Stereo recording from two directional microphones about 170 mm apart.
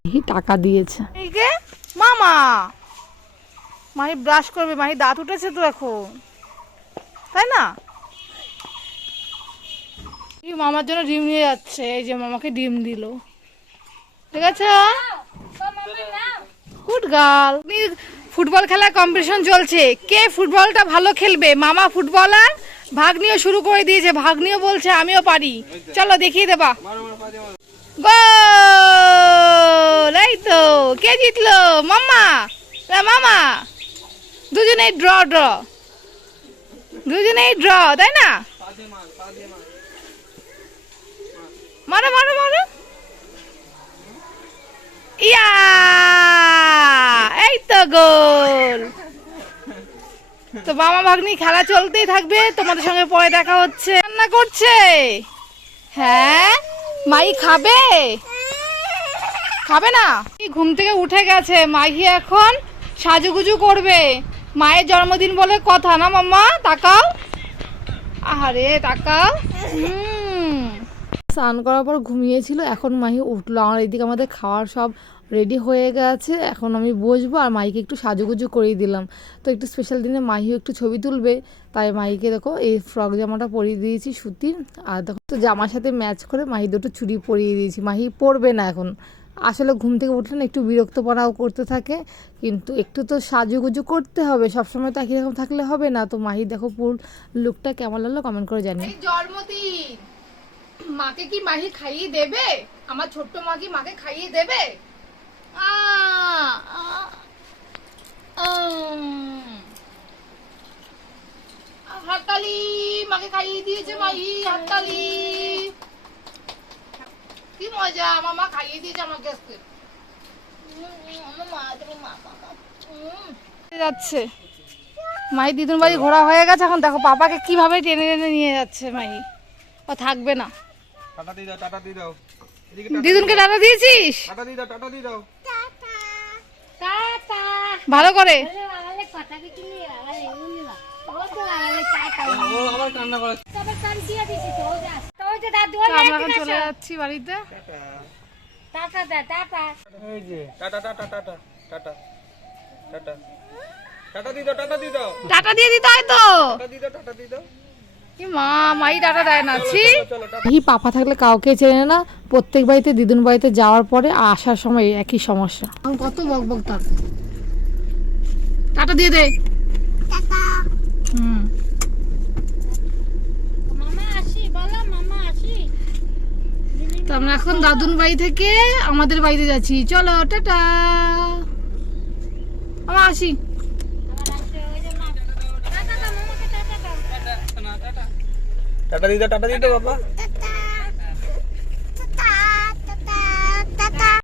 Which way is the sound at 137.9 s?
Centre (ahead or behind).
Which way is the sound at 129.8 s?
Centre (ahead or behind).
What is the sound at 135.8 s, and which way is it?
Child singing, 50° right (ahead or behind).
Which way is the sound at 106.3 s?
20° right (ahead or behind).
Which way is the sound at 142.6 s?
35° left (ahead or behind).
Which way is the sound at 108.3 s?
25° right (ahead or behind).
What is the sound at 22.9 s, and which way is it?
Speech, 5° right (ahead or behind).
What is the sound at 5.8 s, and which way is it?
Speech, 10° left (ahead or behind).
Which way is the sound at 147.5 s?
45° right (ahead or behind).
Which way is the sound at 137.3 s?
15° left (ahead or behind).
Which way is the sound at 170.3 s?
45° left (ahead or behind).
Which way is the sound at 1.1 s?
10° right (ahead or behind).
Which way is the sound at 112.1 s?
10° right (ahead or behind).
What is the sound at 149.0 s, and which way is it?
A woman's voice, 70° right (ahead or behind).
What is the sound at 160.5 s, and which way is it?
Speech, 30° left (ahead or behind).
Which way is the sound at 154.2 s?
Centre (ahead or behind).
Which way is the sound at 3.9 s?
10° right (ahead or behind).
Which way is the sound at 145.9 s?
Centre (ahead or behind).